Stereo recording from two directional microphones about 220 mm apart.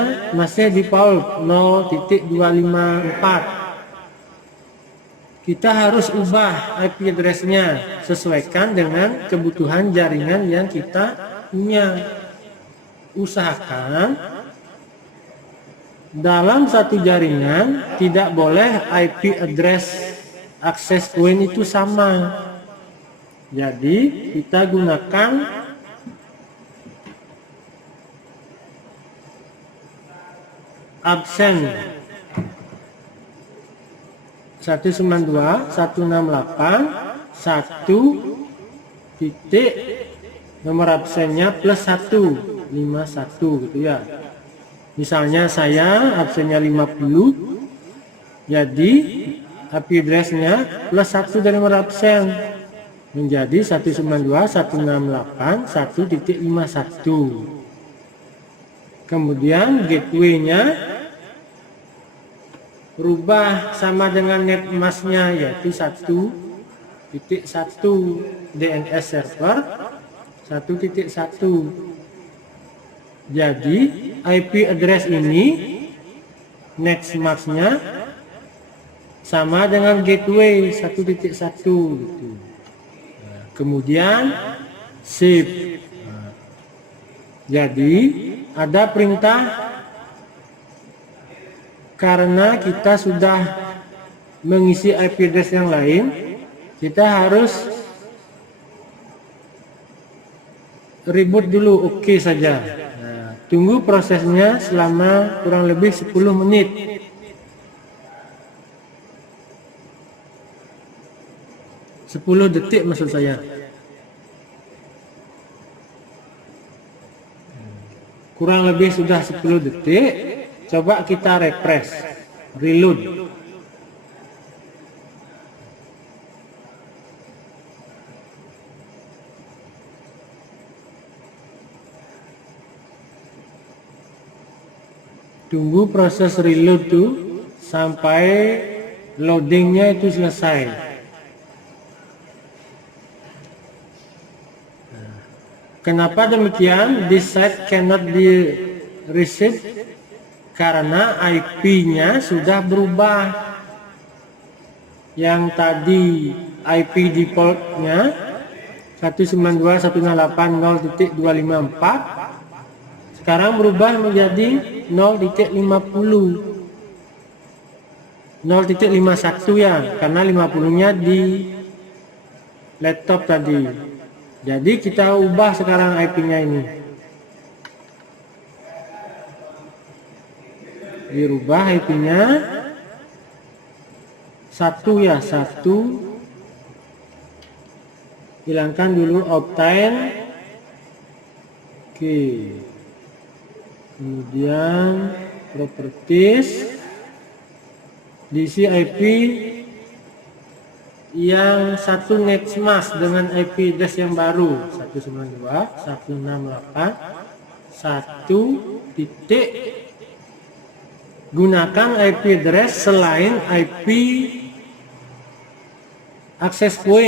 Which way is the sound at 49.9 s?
45° left (ahead or behind).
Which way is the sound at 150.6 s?
50° left (ahead or behind).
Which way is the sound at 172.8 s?
45° left (ahead or behind).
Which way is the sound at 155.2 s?
45° left (ahead or behind).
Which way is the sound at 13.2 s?
50° left (ahead or behind).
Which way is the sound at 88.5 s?
45° left (ahead or behind).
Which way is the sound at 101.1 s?
50° left (ahead or behind).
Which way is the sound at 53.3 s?
45° left (ahead or behind).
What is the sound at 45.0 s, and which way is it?
A man's voice, 45° left (ahead or behind).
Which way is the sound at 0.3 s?
50° left (ahead or behind).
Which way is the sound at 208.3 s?
50° left (ahead or behind).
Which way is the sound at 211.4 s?
50° left (ahead or behind).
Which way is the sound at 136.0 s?
45° left (ahead or behind).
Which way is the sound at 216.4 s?
45° left (ahead or behind).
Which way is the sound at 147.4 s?
50° left (ahead or behind).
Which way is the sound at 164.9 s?
50° left (ahead or behind).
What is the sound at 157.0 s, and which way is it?
A man's voice, 50° left (ahead or behind).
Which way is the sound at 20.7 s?
45° left (ahead or behind).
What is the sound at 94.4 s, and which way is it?
Speech, 45° left (ahead or behind).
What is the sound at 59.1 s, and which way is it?
A man's voice, 45° left (ahead or behind).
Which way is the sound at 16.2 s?
50° left (ahead or behind).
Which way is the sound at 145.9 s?
50° left (ahead or behind).